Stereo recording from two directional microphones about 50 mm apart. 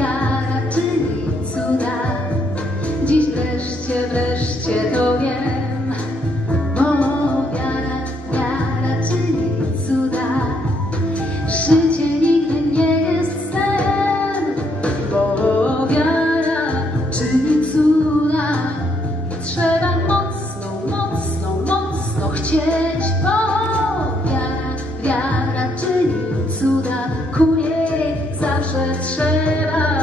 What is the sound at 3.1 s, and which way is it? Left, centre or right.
Music, left.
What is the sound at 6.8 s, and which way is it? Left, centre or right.
Music, left.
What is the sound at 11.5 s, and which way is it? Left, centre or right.
Music, left.